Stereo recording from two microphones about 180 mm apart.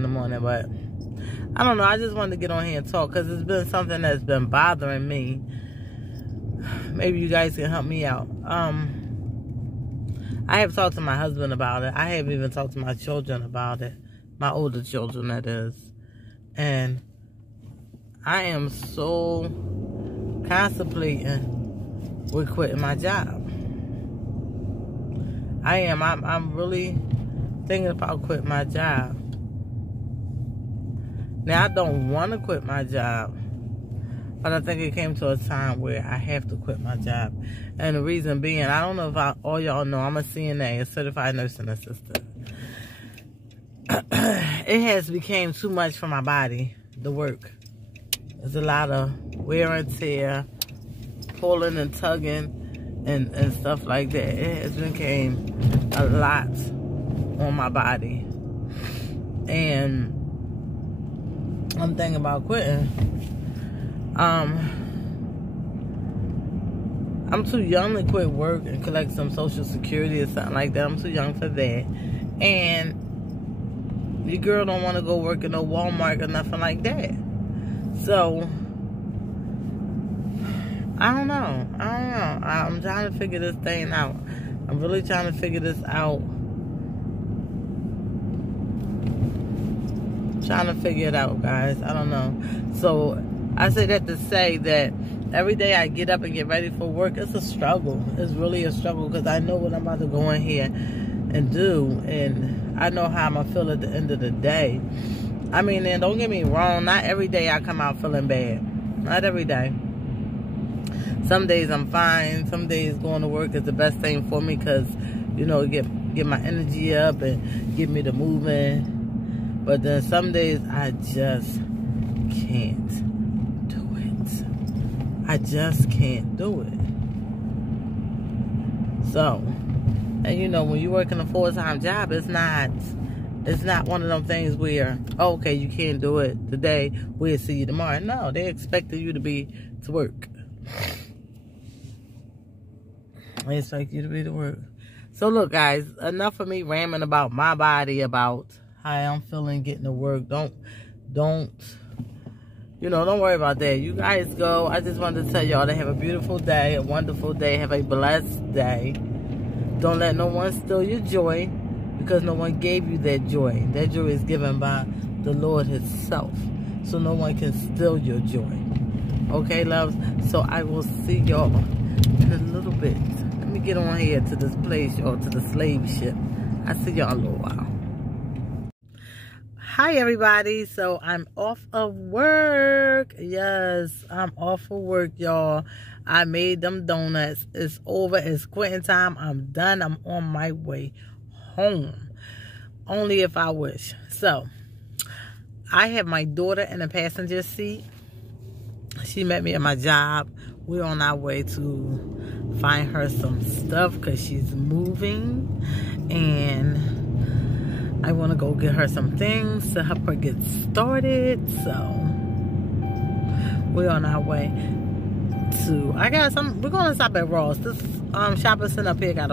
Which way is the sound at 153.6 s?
10° left (ahead or behind).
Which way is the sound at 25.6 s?
10° left (ahead or behind).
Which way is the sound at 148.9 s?
20° left (ahead or behind).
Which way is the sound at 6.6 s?
10° left (ahead or behind).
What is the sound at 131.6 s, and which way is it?
Speech, 10° left (ahead or behind).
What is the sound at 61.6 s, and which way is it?
Speech, 20° left (ahead or behind).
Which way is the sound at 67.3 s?
10° left (ahead or behind).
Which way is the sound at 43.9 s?
10° left (ahead or behind).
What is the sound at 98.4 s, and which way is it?
Speech, 15° left (ahead or behind).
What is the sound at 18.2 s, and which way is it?
Speech, 10° left (ahead or behind).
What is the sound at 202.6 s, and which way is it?
Speech, 10° left (ahead or behind).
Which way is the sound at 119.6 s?
20° left (ahead or behind).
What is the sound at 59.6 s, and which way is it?
Speech, 10° left (ahead or behind).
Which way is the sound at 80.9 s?
10° left (ahead or behind).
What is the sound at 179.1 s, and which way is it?
Speech, 10° left (ahead or behind).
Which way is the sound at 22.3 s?
10° left (ahead or behind).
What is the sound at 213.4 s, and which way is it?
Speech, 10° left (ahead or behind).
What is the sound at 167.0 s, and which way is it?
Speech, 20° left (ahead or behind).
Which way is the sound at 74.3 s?
10° left (ahead or behind).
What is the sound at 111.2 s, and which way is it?
Speech, 10° left (ahead or behind).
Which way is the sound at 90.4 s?
20° left (ahead or behind).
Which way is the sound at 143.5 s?
20° left (ahead or behind).